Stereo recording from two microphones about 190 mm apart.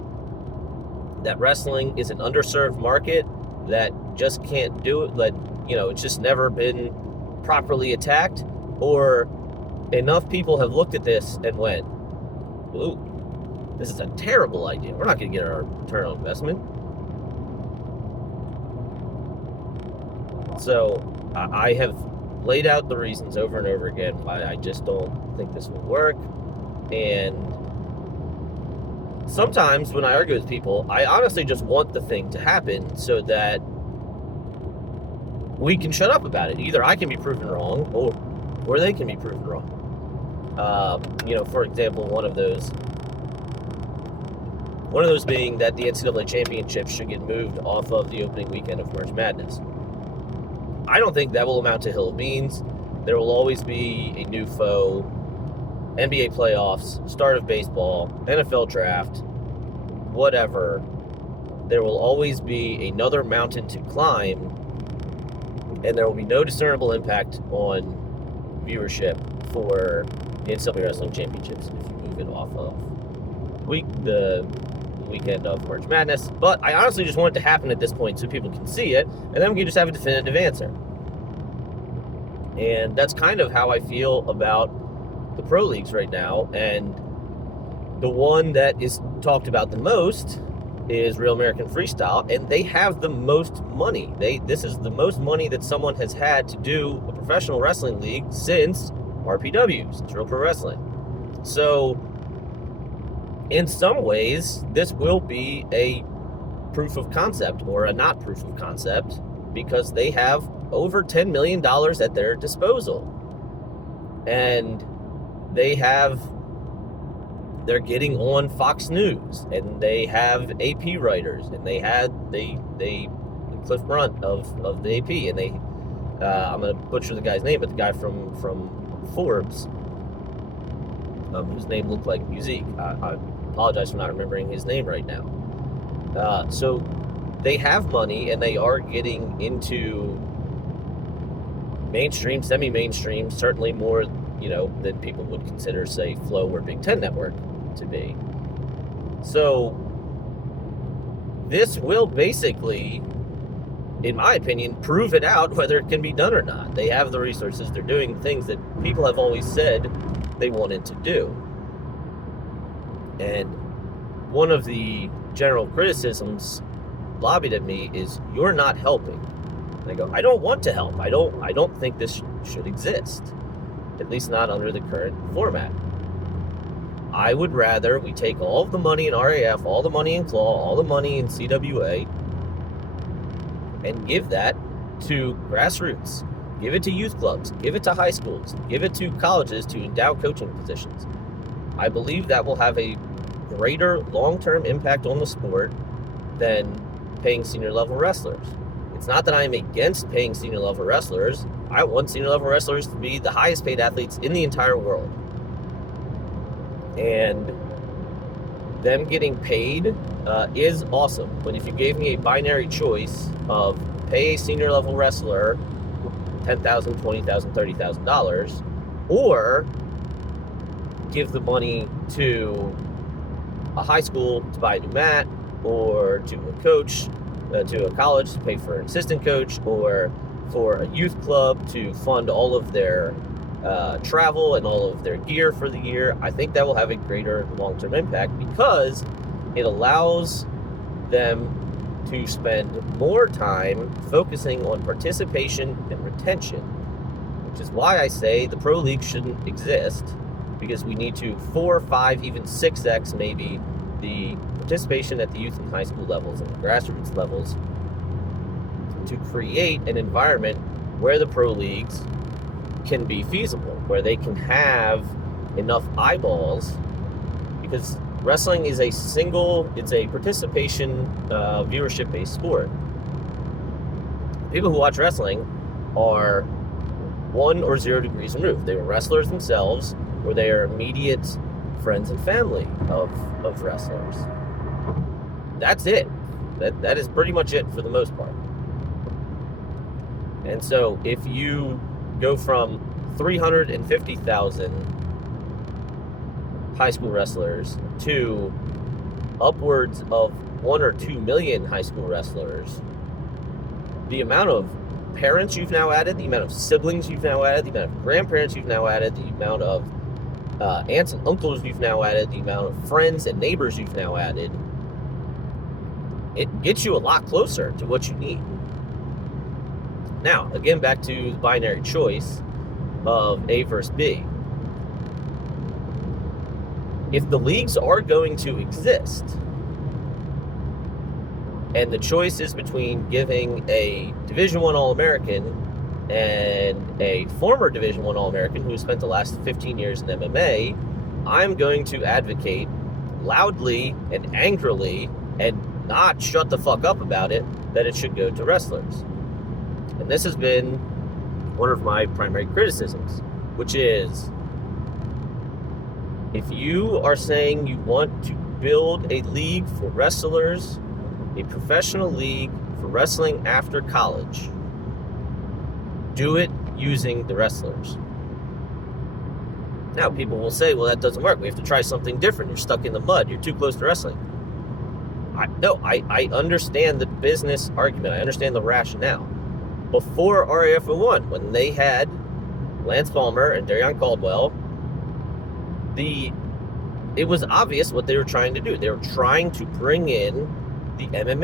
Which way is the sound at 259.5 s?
20° left (ahead or behind).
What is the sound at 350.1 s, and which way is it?
Speech, 20° left (ahead or behind).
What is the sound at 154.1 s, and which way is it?
Speech, 20° left (ahead or behind).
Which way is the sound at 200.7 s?
20° left (ahead or behind).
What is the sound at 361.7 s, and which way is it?
Speech, 20° left (ahead or behind).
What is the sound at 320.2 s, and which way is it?
Speech, 20° left (ahead or behind).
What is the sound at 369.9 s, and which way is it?
Speech, 20° left (ahead or behind).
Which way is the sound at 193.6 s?
20° left (ahead or behind).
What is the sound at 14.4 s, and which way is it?
Speech, 20° left (ahead or behind).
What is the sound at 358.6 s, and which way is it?
Speech, 20° left (ahead or behind).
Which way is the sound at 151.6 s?
20° left (ahead or behind).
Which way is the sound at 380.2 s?
20° left (ahead or behind).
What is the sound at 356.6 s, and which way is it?
Speech, 20° left (ahead or behind).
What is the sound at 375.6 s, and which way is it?
Speech, 20° left (ahead or behind).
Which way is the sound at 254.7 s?
20° left (ahead or behind).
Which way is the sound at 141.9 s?
20° left (ahead or behind).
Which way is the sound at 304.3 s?
20° left (ahead or behind).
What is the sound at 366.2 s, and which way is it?
Speech, 20° left (ahead or behind).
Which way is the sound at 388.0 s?
20° left (ahead or behind).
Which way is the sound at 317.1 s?
20° left (ahead or behind).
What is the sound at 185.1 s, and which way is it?
Speech, 20° left (ahead or behind).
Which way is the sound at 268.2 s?
20° left (ahead or behind).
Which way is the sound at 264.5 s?
20° left (ahead or behind).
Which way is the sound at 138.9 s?
20° left (ahead or behind).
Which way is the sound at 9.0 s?
20° left (ahead or behind).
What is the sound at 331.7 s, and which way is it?
Speech, 20° left (ahead or behind).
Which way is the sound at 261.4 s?
25° left (ahead or behind).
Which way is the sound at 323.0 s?
20° left (ahead or behind).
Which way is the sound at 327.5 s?
20° left (ahead or behind).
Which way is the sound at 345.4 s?
20° left (ahead or behind).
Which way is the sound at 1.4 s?
20° left (ahead or behind).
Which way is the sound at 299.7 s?
20° left (ahead or behind).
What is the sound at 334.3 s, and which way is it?
Speech, 20° left (ahead or behind).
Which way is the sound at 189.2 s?
20° left (ahead or behind).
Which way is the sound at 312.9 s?
20° left (ahead or behind).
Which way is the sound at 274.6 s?
20° left (ahead or behind).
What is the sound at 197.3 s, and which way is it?
Speech, 20° left (ahead or behind).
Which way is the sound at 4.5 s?
20° left (ahead or behind).